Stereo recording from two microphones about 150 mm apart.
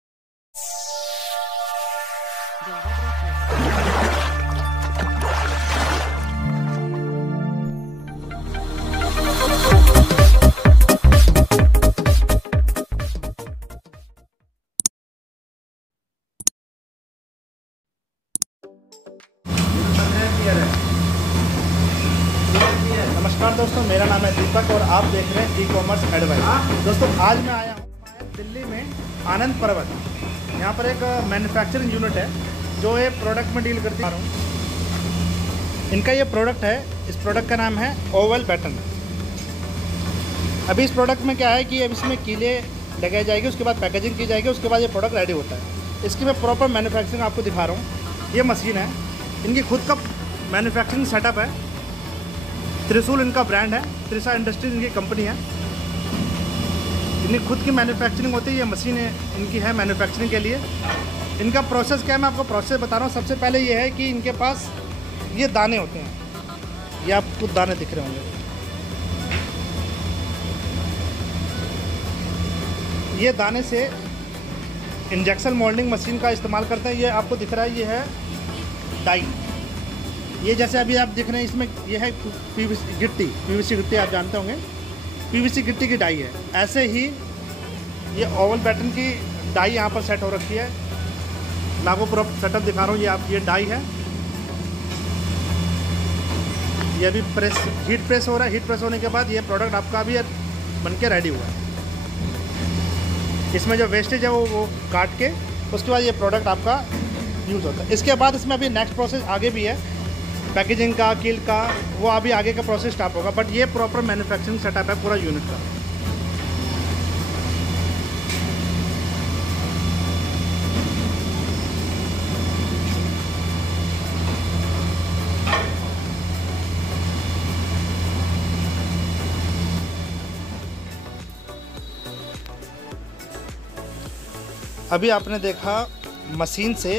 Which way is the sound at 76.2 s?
10° right (ahead or behind).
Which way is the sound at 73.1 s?
20° right (ahead or behind).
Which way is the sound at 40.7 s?
5° right (ahead or behind).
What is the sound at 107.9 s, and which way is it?
Speech, centre (ahead or behind).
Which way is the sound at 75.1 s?
10° right (ahead or behind).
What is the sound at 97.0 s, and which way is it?
Speech, 20° right (ahead or behind).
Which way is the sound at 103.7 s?
10° right (ahead or behind).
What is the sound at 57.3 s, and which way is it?
Speech, 15° right (ahead or behind).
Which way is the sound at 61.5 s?
15° right (ahead or behind).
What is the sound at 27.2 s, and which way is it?
Speech, 20° right (ahead or behind).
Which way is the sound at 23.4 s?
20° right (ahead or behind).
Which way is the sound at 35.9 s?
10° left (ahead or behind).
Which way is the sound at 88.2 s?
Centre (ahead or behind).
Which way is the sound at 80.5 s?
20° right (ahead or behind).